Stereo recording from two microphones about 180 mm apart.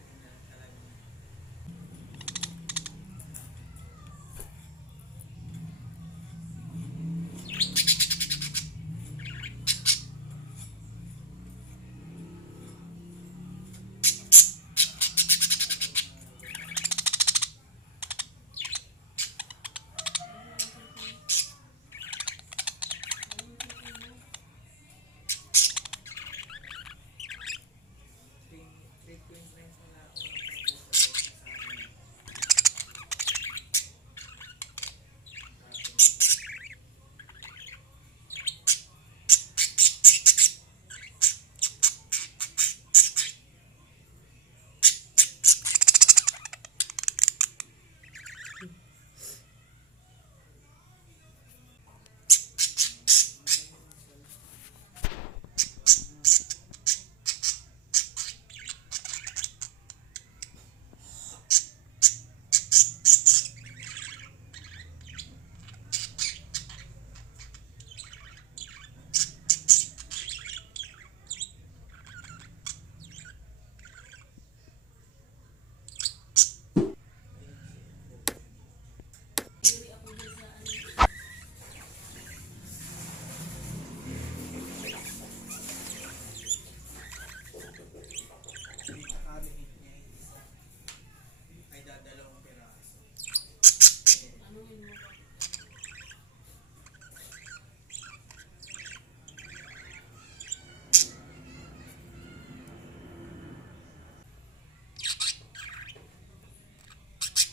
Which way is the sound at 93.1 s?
10° right (ahead or behind).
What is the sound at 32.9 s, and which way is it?
Bird, 15° left (ahead or behind).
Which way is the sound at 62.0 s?
5° left (ahead or behind).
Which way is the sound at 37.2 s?
15° left (ahead or behind).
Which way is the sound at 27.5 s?
Centre (ahead or behind).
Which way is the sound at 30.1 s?
20° left (ahead or behind).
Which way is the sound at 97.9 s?
10° right (ahead or behind).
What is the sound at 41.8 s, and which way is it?
Music, 10° left (ahead or behind).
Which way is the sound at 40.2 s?
10° left (ahead or behind).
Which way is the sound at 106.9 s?
25° left (ahead or behind).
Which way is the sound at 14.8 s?
10° left (ahead or behind).